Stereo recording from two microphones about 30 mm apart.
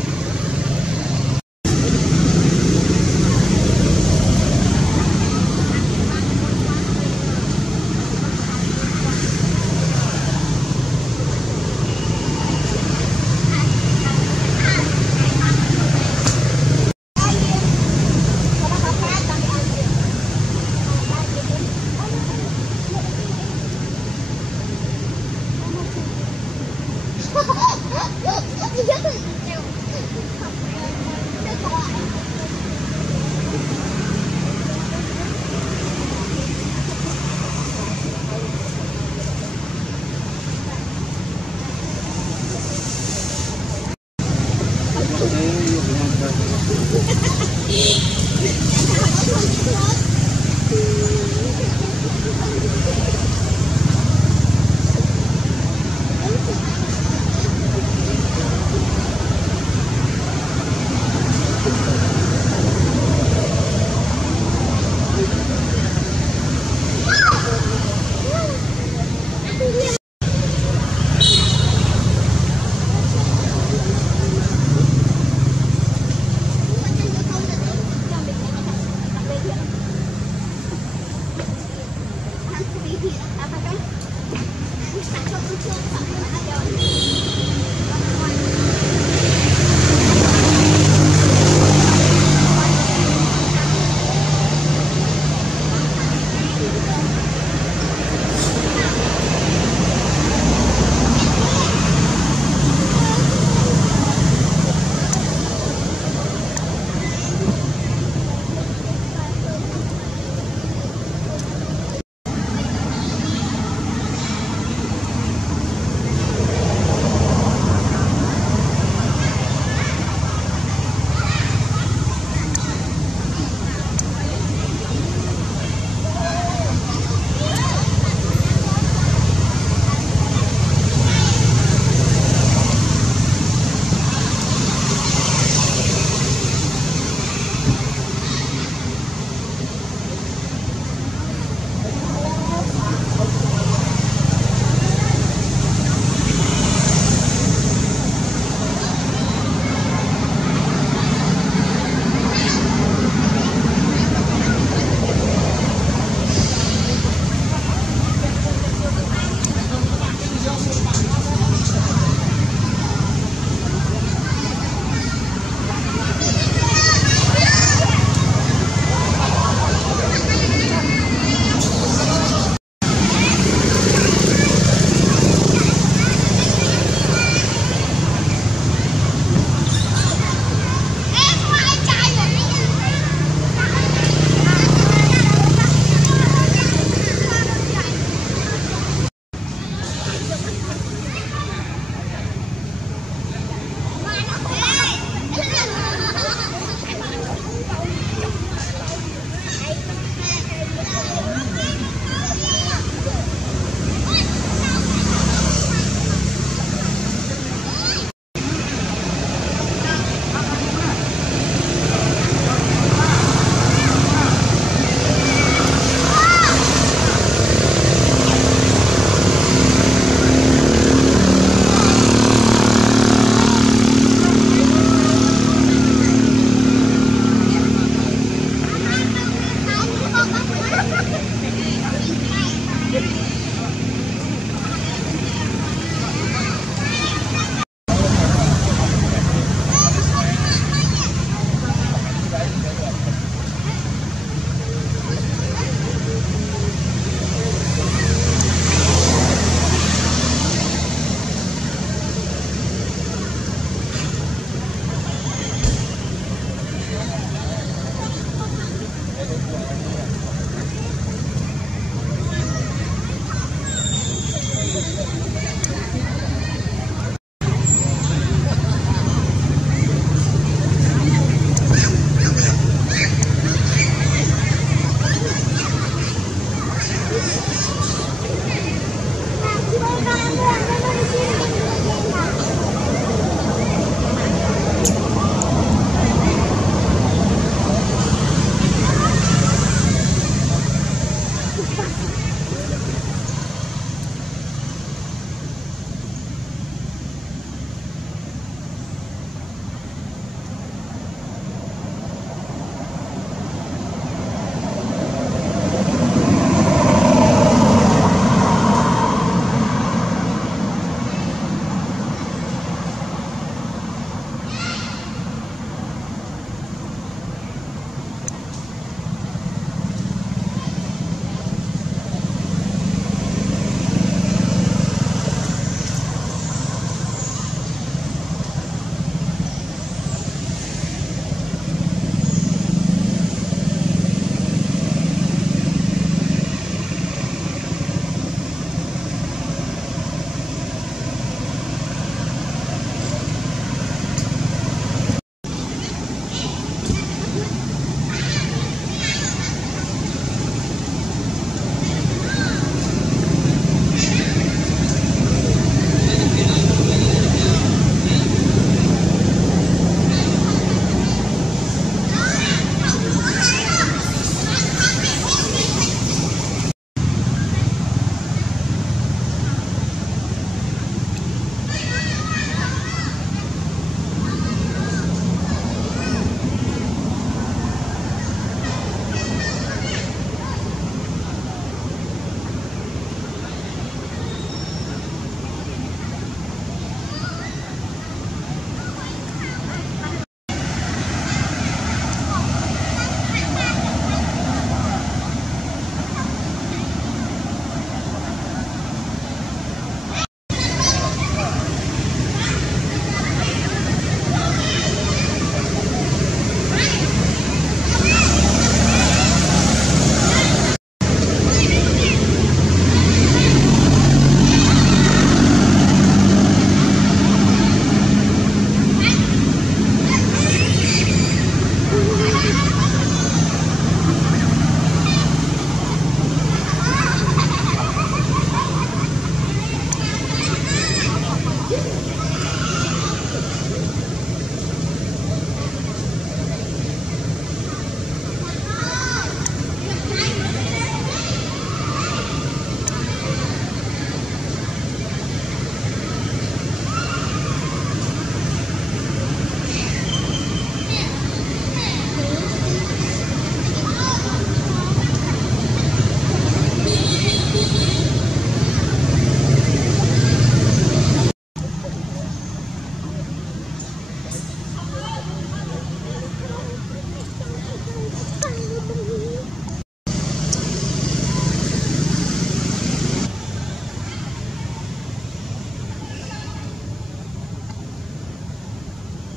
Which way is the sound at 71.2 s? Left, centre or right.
Centre.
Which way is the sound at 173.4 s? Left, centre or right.
Left.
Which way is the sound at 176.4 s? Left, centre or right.
Right.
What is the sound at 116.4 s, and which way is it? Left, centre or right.
Vehicle, centre.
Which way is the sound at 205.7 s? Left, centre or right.
Centre.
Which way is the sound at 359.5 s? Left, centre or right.
Centre.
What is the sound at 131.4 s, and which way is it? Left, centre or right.
Vehicle, centre.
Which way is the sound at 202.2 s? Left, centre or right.
Right.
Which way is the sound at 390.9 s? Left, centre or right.
Centre.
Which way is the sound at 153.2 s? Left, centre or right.
Centre.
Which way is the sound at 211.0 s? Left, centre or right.
Right.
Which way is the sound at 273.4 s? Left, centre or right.
Right.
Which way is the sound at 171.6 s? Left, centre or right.
Centre.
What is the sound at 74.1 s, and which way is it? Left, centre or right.
Vehicle, centre.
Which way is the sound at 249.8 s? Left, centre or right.
Centre.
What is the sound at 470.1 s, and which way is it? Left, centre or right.
Vehicle, centre.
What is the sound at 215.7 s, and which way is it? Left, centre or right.
Vehicle, centre.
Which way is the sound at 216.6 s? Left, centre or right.
Centre.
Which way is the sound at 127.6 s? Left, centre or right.
Centre.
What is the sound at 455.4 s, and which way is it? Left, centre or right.
Vehicle, centre.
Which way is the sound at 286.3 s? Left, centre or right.
Centre.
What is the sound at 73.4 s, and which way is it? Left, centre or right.
Vehicle, right.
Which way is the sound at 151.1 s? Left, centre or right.
Centre.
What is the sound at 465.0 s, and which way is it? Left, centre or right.
Vehicle, centre.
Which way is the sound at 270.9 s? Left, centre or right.
Right.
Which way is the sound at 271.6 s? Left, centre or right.
Right.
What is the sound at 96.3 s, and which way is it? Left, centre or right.
Vehicle, centre.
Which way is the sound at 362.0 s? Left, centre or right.
Centre.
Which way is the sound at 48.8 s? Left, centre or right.
Centre.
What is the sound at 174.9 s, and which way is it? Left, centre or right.
Vehicle, centre.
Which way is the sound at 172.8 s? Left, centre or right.
Centre.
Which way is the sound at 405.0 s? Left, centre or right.
Centre.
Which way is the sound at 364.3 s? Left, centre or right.
Centre.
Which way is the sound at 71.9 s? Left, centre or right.
Centre.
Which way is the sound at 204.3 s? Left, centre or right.
Centre.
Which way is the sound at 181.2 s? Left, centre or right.
Centre.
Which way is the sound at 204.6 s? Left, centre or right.
Right.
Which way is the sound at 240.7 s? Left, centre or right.
Right.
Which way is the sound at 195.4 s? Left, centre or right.
Right.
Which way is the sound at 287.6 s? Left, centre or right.
Centre.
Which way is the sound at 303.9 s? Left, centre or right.
Centre.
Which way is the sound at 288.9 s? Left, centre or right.
Centre.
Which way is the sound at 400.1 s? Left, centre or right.
Centre.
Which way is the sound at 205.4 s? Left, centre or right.
Left.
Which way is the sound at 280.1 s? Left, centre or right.
Centre.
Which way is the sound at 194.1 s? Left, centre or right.
Right.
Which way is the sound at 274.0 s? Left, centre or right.
Right.